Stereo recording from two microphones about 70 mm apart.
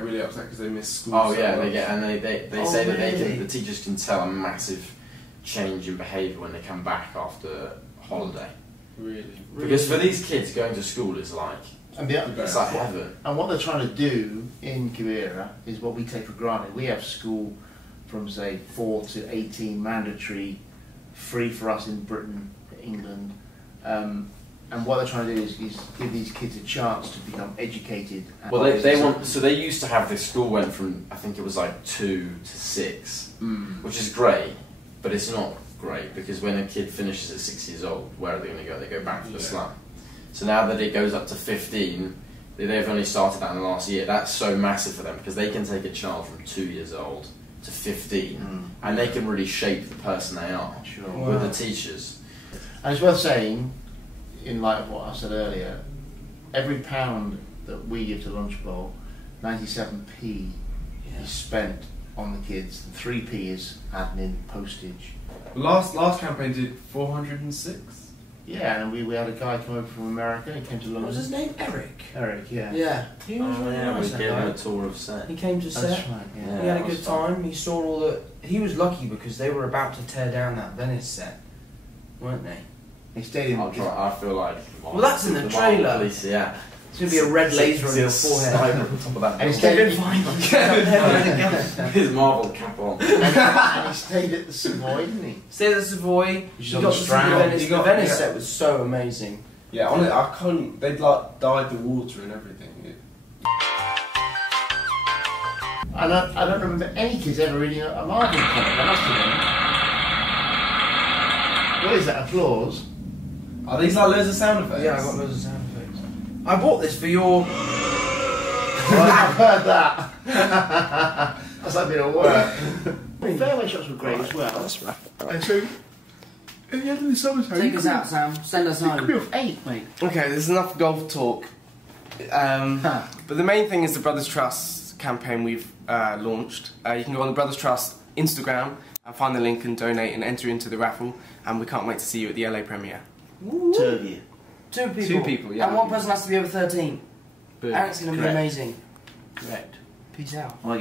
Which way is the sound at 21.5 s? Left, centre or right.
Centre.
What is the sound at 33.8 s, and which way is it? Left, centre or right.
Speech, centre.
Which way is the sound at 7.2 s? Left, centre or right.
Centre.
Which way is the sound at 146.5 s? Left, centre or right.
Centre.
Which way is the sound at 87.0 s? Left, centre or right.
Centre.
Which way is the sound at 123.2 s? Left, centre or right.
Centre.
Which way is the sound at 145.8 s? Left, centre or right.
Right.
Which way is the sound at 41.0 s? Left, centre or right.
Centre.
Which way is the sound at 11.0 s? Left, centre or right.
Centre.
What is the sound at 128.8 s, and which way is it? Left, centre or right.
Speech, centre.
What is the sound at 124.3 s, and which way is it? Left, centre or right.
Chuckle, centre.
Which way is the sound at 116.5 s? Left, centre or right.
Centre.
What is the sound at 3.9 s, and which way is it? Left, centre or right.
Speech, centre.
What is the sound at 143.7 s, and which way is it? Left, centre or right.
Speech, centre.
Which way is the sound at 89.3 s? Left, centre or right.
Centre.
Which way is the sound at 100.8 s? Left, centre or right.
Centre.